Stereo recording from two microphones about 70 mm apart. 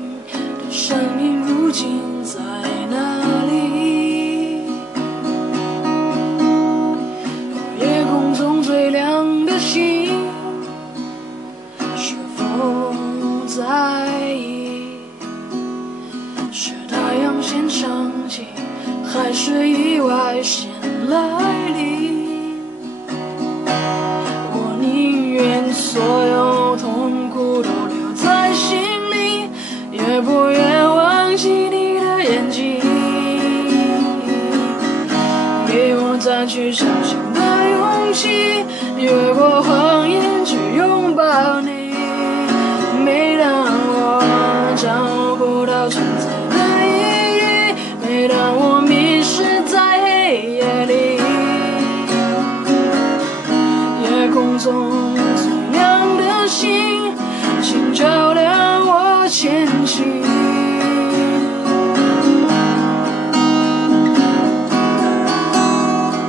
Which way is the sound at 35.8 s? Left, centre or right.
Right.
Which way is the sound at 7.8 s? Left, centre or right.
Right.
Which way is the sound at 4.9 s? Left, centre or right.
Right.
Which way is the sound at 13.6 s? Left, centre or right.
Centre.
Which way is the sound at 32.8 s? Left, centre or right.
Right.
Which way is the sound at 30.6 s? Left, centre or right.
Centre.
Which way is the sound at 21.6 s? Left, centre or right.
Centre.